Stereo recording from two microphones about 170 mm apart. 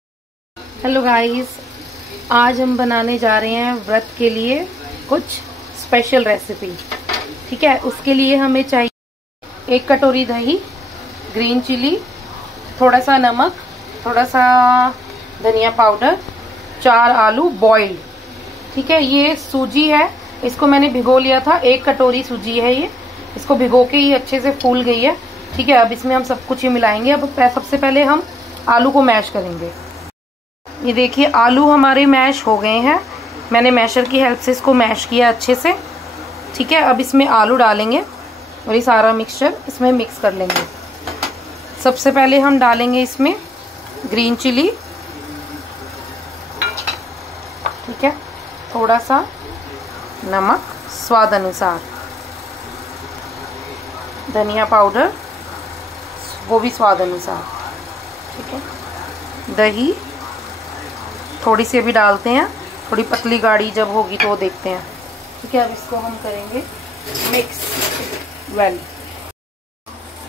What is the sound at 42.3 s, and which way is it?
A woman's voice, 15° right (ahead or behind).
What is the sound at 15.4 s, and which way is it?
Speech, 15° right (ahead or behind).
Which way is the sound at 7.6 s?
10° right (ahead or behind).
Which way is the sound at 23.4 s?
20° right (ahead or behind).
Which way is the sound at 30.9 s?
Centre (ahead or behind).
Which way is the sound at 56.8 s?
10° right (ahead or behind).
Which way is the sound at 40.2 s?
Centre (ahead or behind).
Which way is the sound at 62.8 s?
Centre (ahead or behind).